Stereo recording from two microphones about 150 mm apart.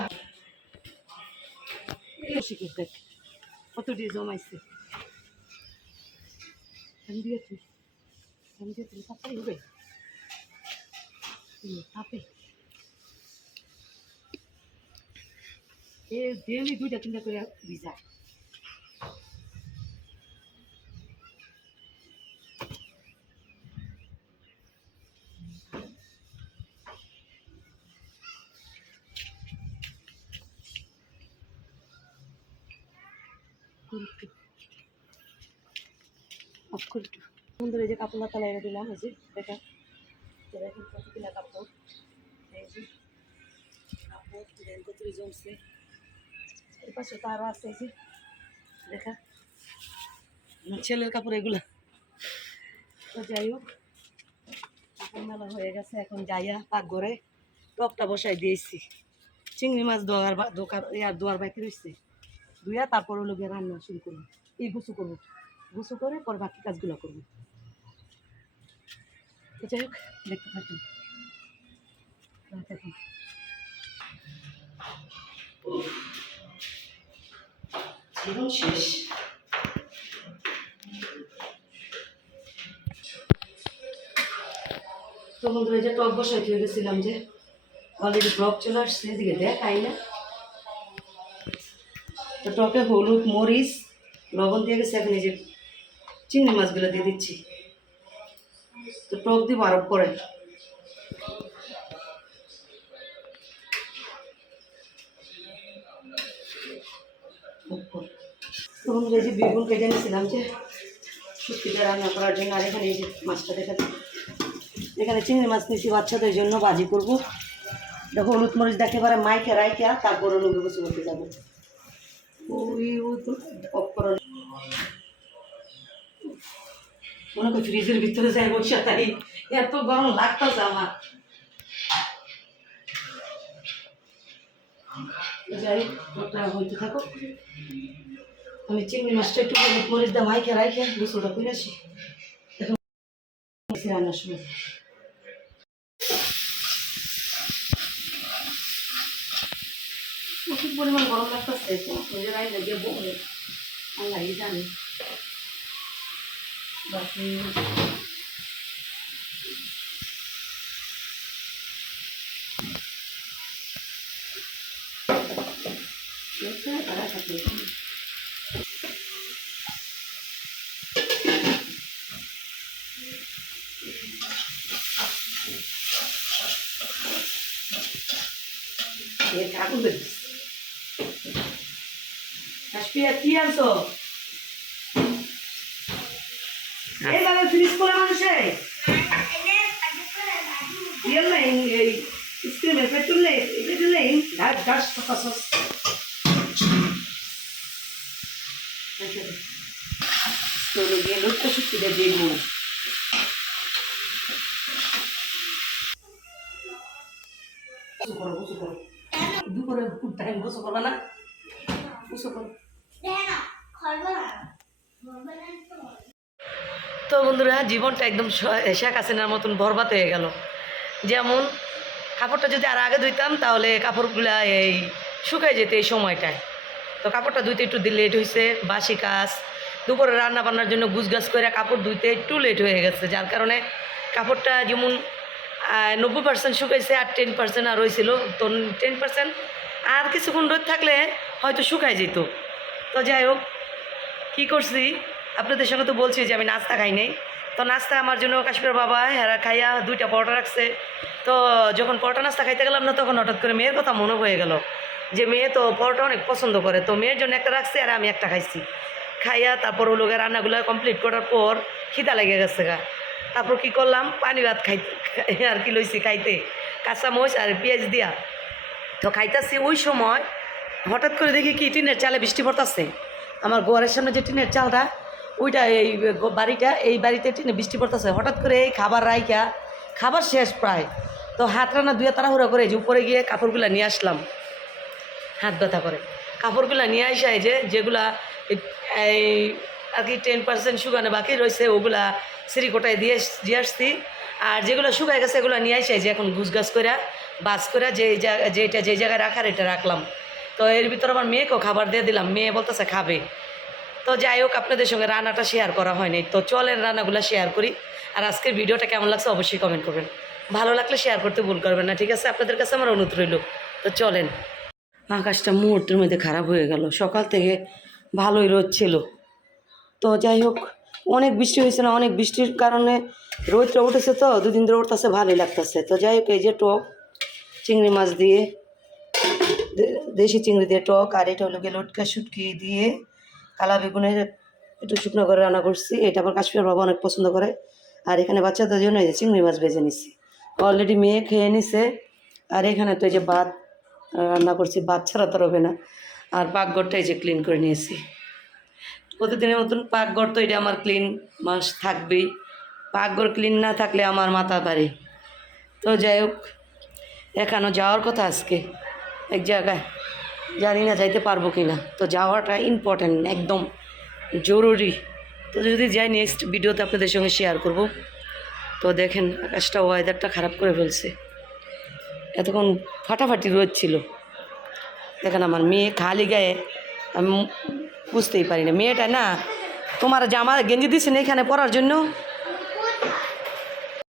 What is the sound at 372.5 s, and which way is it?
Speech, 20° left (ahead or behind).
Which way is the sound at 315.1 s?
10° left (ahead or behind).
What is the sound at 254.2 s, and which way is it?
A woman's voice, 5° left (ahead or behind).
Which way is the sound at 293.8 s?
5° left (ahead or behind).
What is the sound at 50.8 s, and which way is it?
A man's voice, 90° left.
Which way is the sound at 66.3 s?
30° left (ahead or behind).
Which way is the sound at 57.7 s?
90° left.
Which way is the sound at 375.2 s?
Centre (ahead or behind).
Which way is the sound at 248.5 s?
Centre (ahead or behind).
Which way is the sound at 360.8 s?
15° left (ahead or behind).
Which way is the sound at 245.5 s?
5° left (ahead or behind).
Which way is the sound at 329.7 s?
5° left (ahead or behind).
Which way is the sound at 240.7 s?
5° left (ahead or behind).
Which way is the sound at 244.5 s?
20° right (ahead or behind).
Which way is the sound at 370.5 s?
15° left (ahead or behind).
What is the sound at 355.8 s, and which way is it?
A man's voice, 20° left (ahead or behind).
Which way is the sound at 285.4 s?
Centre (ahead or behind).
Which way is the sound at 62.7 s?
25° left (ahead or behind).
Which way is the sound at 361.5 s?
20° left (ahead or behind).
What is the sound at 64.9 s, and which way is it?
Speech, 25° left (ahead or behind).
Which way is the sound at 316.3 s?
15° left (ahead or behind).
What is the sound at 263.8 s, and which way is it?
A man's voice, 5° left (ahead or behind).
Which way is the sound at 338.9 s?
5° left (ahead or behind).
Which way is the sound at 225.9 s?
Centre (ahead or behind).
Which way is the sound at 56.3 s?
50° left (ahead or behind).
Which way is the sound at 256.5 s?
5° left (ahead or behind).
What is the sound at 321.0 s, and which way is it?
Speech, centre (ahead or behind).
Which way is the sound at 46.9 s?
15° left (ahead or behind).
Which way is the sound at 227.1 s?
5° left (ahead or behind).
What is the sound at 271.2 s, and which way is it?
A woman's voice, 15° left (ahead or behind).